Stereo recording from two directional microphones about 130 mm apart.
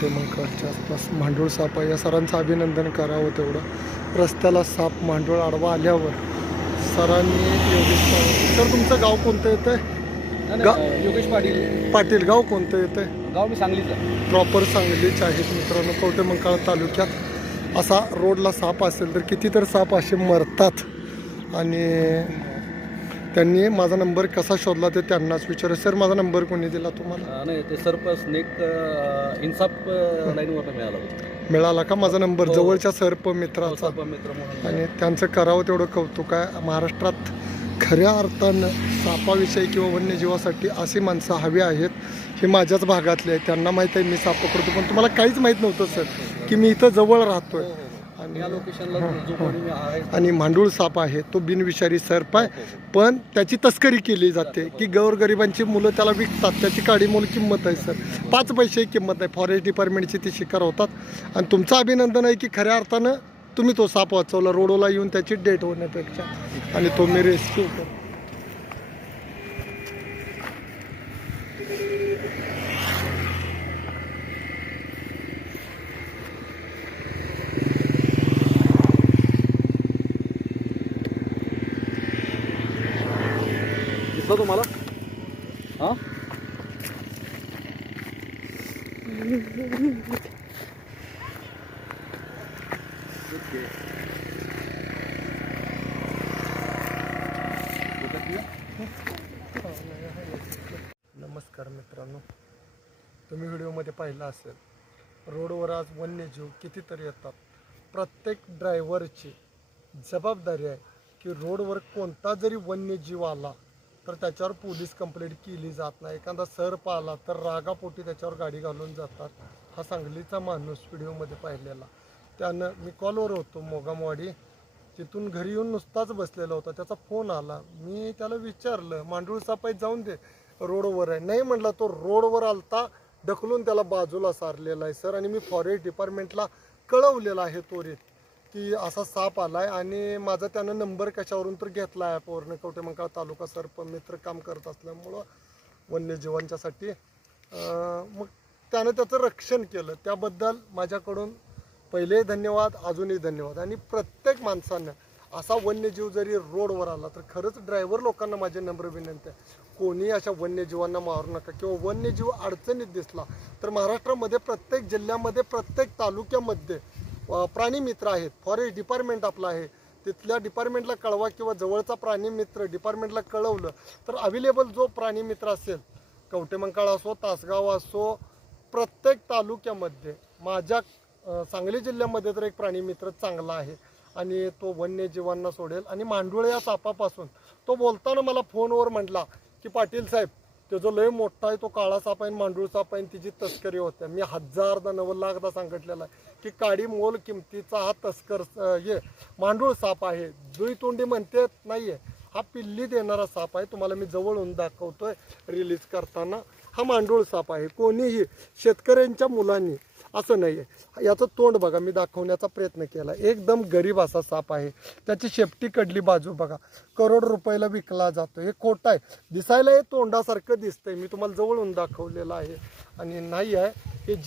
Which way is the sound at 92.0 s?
30° right (ahead or behind).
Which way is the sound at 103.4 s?
Centre (ahead or behind).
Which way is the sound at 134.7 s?
10° right (ahead or behind).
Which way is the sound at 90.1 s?
30° left (ahead or behind).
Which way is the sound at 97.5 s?
15° left (ahead or behind).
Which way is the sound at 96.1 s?
30° right (ahead or behind).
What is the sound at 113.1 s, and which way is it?
Speech, 10° right (ahead or behind).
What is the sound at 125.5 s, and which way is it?
Speech, 5° right (ahead or behind).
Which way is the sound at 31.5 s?
5° right (ahead or behind).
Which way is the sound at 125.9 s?
15° right (ahead or behind).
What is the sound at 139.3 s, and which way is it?
Speech, 10° right (ahead or behind).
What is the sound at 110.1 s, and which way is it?
Speech, 10° right (ahead or behind).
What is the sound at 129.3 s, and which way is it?
Speech, 15° right (ahead or behind).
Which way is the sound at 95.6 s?
85° right.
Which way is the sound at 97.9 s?
20° left (ahead or behind).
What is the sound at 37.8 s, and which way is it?
Speech, 30° left (ahead or behind).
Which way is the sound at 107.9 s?
10° right (ahead or behind).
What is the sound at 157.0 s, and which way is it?
Speech, 10° right (ahead or behind).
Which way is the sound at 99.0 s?
5° left (ahead or behind).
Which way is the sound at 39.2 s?
Centre (ahead or behind).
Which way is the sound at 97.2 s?
30° left (ahead or behind).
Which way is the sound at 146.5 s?
5° right (ahead or behind).